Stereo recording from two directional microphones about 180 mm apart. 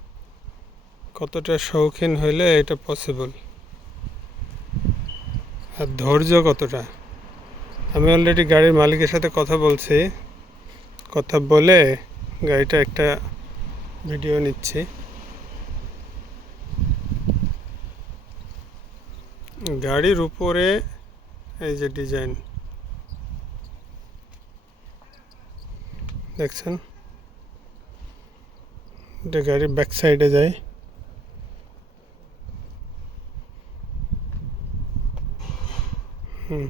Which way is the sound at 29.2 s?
30° right (ahead or behind).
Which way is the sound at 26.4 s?
20° right (ahead or behind).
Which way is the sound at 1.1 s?
5° right (ahead or behind).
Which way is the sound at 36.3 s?
30° right (ahead or behind).